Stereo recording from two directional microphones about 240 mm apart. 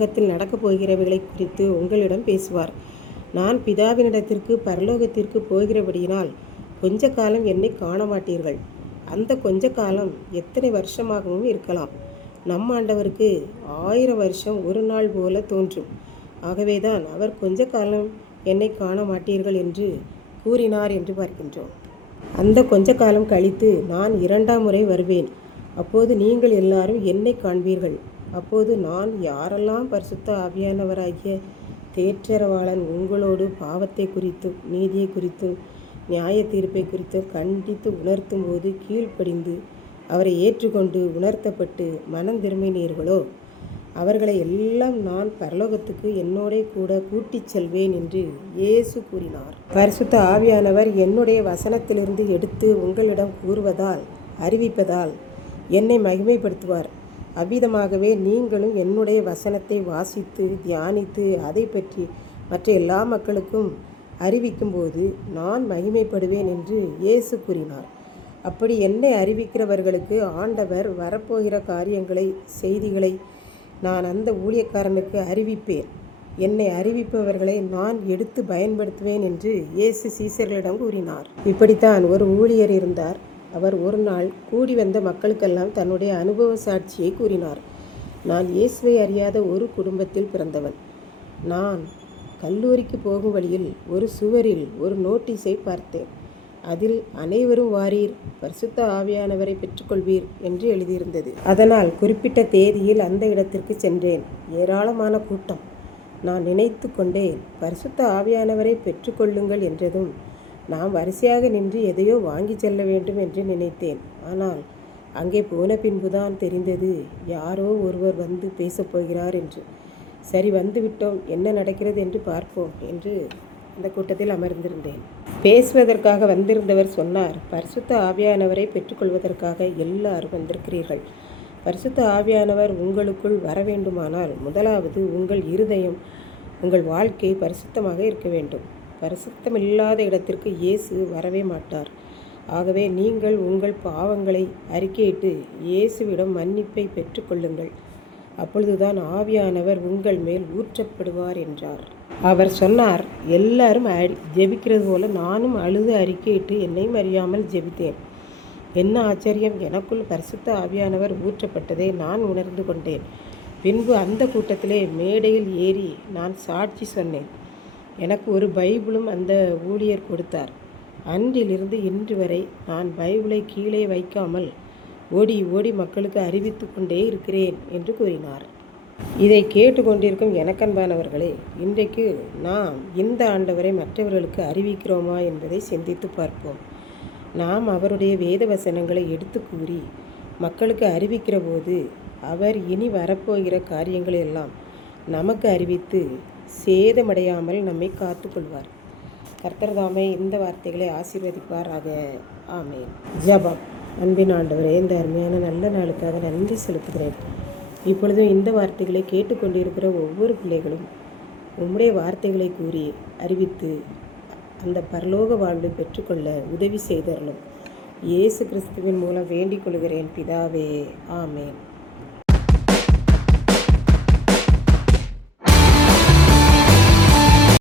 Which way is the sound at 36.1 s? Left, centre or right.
Left.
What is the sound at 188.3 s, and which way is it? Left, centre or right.
A woman's voice, centre.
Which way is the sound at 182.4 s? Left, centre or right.
Centre.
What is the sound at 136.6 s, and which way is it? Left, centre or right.
Speech, left.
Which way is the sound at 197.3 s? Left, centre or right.
Left.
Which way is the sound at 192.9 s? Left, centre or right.
Left.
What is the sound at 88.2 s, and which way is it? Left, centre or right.
A woman's voice, centre.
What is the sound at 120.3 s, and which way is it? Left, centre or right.
A woman's voice, centre.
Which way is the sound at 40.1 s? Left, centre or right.
Left.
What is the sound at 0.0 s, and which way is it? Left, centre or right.
A woman's voice, left.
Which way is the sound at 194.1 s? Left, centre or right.
Left.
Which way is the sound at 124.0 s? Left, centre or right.
Centre.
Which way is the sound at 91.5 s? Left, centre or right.
Centre.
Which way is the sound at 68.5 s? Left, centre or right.
Centre.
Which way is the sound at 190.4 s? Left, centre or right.
Centre.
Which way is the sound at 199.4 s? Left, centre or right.
Centre.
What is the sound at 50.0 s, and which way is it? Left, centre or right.
A woman's voice, left.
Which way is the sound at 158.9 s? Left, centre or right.
Centre.